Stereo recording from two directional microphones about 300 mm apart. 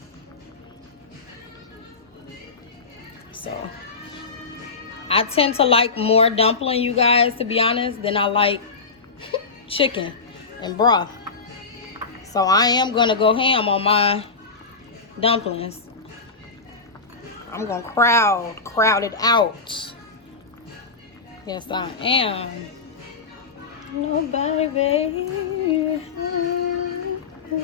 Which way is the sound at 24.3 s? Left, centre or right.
Left.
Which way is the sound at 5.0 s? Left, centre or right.
Centre.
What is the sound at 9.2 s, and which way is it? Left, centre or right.
Music, centre.